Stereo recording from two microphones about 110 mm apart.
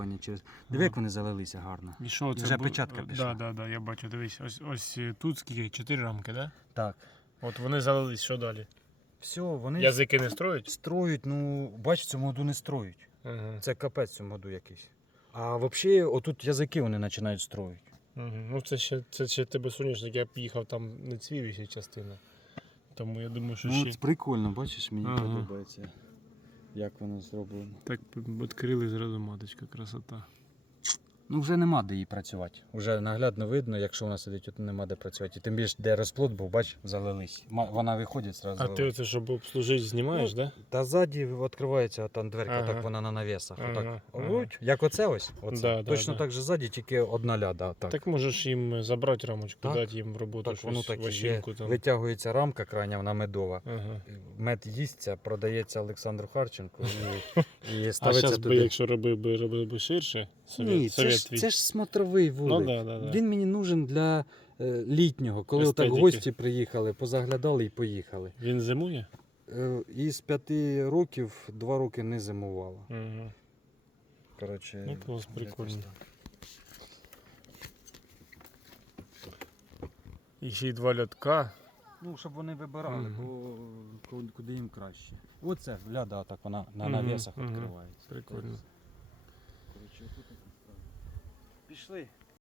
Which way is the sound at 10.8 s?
30° right (ahead or behind).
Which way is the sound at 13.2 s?
45° right (ahead or behind).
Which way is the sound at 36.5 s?
35° right (ahead or behind).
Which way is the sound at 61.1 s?
35° right (ahead or behind).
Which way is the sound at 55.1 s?
30° right (ahead or behind).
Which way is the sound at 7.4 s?
35° right (ahead or behind).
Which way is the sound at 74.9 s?
60° right (ahead or behind).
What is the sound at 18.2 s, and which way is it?
Speech, 65° right (ahead or behind).